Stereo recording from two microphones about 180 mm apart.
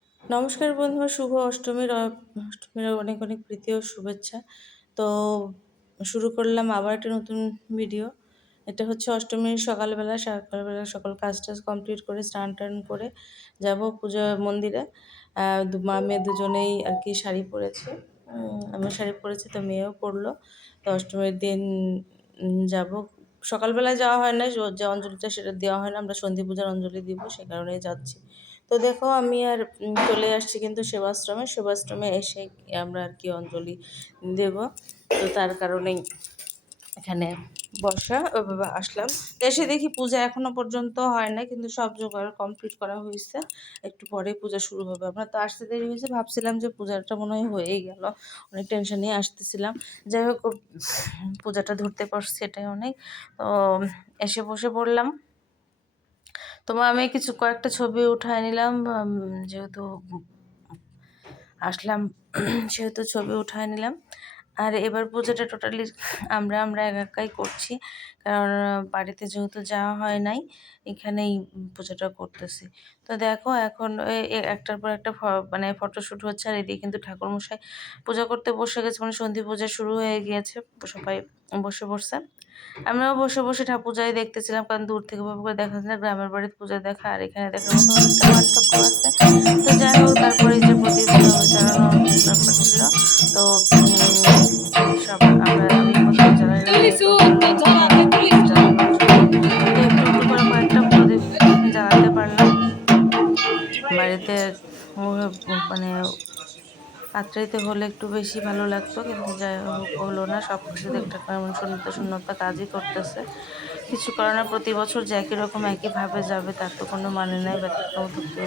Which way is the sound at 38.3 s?
5° left (ahead or behind).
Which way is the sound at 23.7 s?
5° left (ahead or behind).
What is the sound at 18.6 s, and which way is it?
Speech, 5° left (ahead or behind).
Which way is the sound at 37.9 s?
10° right (ahead or behind).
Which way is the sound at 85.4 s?
Centre (ahead or behind).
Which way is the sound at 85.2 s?
25° left (ahead or behind).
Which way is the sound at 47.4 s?
Centre (ahead or behind).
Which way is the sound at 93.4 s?
25° left (ahead or behind).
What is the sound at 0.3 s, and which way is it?
Speech, 10° left (ahead or behind).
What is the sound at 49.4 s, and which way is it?
Speech, 10° left (ahead or behind).